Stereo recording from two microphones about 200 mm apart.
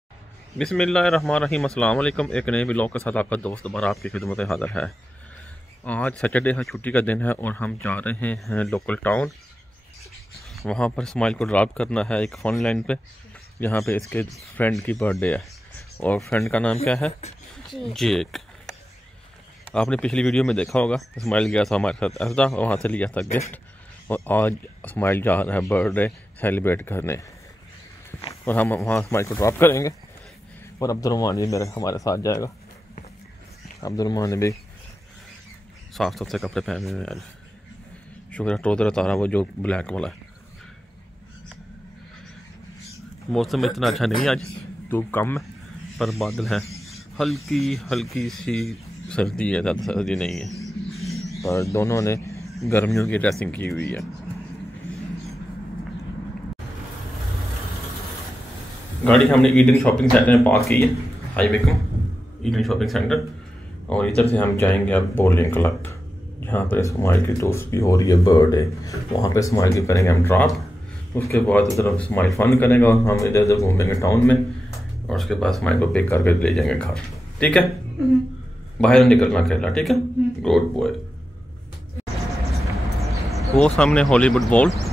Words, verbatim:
बिस्मिल्लाहिर्रहमानिर्रहीम, अस्सलाम वालेकुम। एक नए व्लॉग के साथ आपका दोस्त दोबारा आपकी खिदमत में हाज़िर है। आज सैटरडे है, छुट्टी का दिन है और हम जा रहे हैं लोकल टाउन। वहाँ पर इस्माइल को ड्रॉप करना है एक फ़न लैंड पे, जहाँ पे इसके फ्रेंड की बर्थडे है और फ्रेंड का नाम क्या है? जेक। आपने पिछली वीडियो में देखा होगा, इस्माइल गया था हमारे साथ ऐसा, वहाँ से लिया था गिफ्ट और आज इस्माइल जा रहा है बर्थडे सेलिब्रेट करने और हम वहाँ इस्माइल को ड्रॉप करेंगे और अब्दुर्रहमान भी मेरे हमारे साथ जाएगा। अब्दुर्रहमान ने भी साफ सुथरे कपड़े पहने हुए आज, शुक्र है ट्राउज़र उतारा वो जो ब्लैक वाला है। मौसम इतना अच्छा नहीं आज, धूप कम है पर बादल है, हल्की हल्की सी सर्दी है, ज़्यादा सर्दी नहीं है। और दोनों ने गर्मियों की ड्रेसिंग की हुई है। गाड़ी हमने ईडन शॉपिंग सेंटर में पार्क की है, हाईवे को ईडन शॉपिंग सेंटर, और इधर से हम जाएंगे अब बोलिंग क्लब, जहाँ पर इस्माइल की दोस्त भी हो रही है बर्थडे। वहाँ पे इस्माइल की करेंगे हम ड्रॉप, उसके बाद उधर इस्माइल फन करेगा और हम इधर उधर घूमेंगे टाउन में, और उसके बाद इस्माइल को पिक करके ले जाएंगे घर। ठीक है, बाहर निकलना खेलना, ठीक है, गुड बॉय। वो सामने हॉलीवुड वॉल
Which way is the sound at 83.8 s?
5° left (ahead or behind).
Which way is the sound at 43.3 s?
Centre (ahead or behind).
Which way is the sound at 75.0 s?
Centre (ahead or behind).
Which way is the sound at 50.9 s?
Centre (ahead or behind).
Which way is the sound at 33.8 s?
15° left (ahead or behind).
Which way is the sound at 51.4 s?
15° left (ahead or behind).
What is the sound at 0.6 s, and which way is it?
Speech, 5° left (ahead or behind).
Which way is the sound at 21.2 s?
5° left (ahead or behind).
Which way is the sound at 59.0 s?
5° left (ahead or behind).